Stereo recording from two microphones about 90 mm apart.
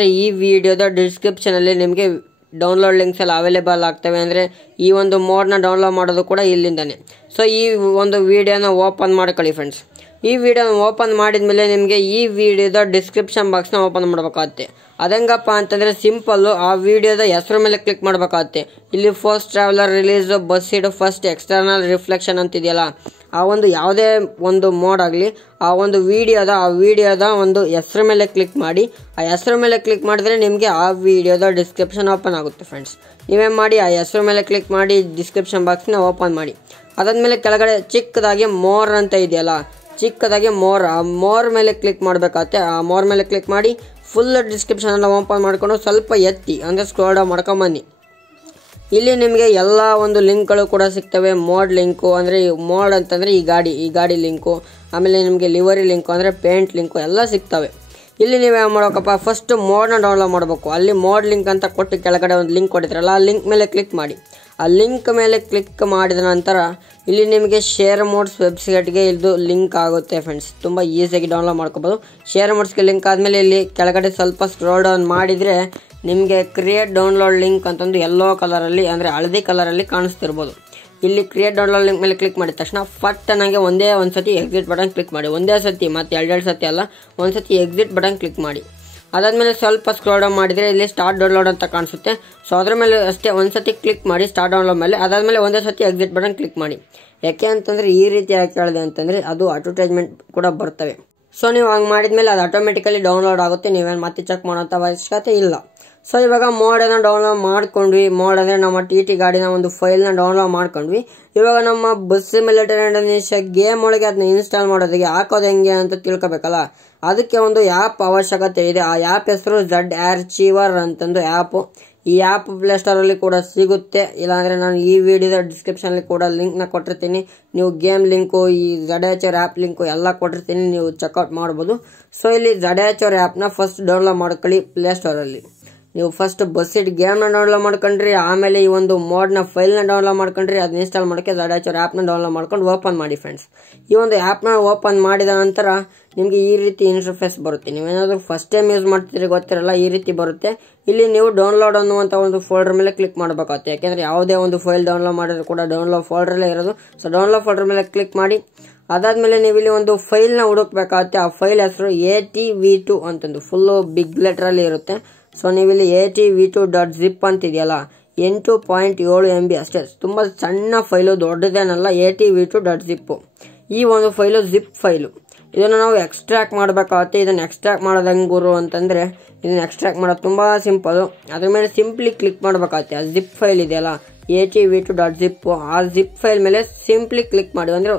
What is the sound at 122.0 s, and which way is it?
Speech, 25° left (ahead or behind).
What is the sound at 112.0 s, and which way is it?
Speech, 30° left (ahead or behind).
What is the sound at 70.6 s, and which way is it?
Speech, centre (ahead or behind).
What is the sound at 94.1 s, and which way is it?
Speech, 20° left (ahead or behind).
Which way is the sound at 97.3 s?
35° left (ahead or behind).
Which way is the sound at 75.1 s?
20° left (ahead or behind).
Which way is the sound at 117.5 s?
35° left (ahead or behind).